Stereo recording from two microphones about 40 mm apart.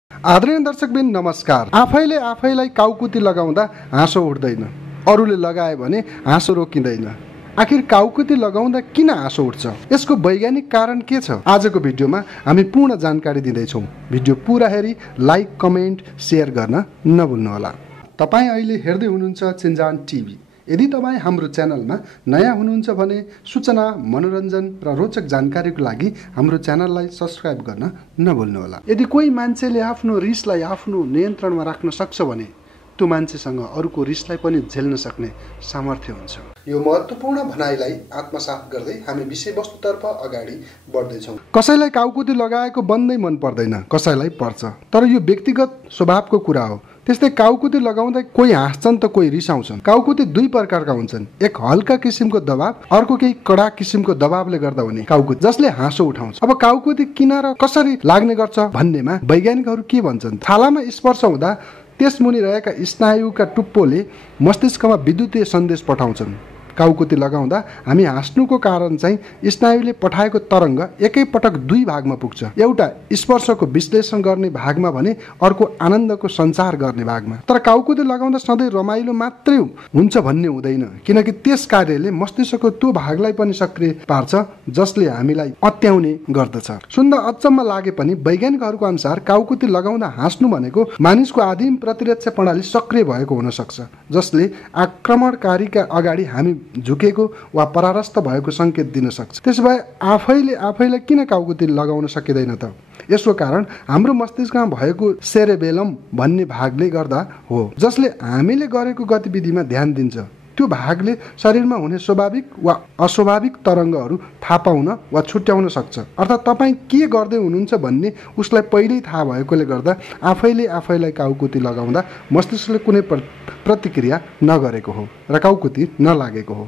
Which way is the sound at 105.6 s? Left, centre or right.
Left.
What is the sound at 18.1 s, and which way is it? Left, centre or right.
A man's voice, centre.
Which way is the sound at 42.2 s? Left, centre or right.
Left.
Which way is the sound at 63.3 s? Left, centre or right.
Left.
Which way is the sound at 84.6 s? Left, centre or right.
Left.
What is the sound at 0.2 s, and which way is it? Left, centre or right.
Speech, left.